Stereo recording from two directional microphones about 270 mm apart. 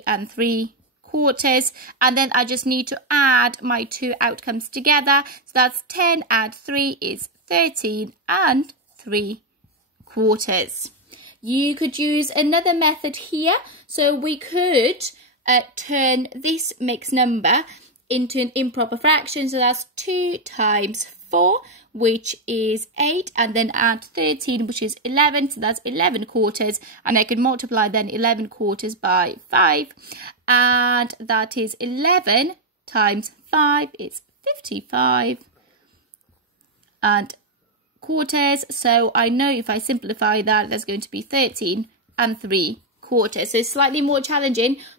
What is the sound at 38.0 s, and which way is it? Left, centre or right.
Speech, right.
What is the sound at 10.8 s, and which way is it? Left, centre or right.
Speech, centre.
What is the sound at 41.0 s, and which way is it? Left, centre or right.
Speech, right.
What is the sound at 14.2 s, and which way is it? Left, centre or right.
A woman's voice, centre.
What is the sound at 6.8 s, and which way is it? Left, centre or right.
Speech, right.